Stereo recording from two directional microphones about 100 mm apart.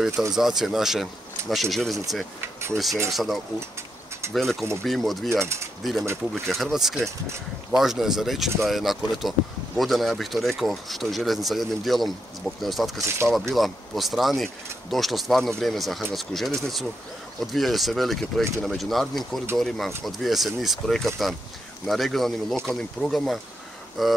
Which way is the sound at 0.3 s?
5° right (ahead or behind).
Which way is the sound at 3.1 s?
Centre (ahead or behind).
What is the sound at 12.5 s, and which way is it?
Speech, centre (ahead or behind).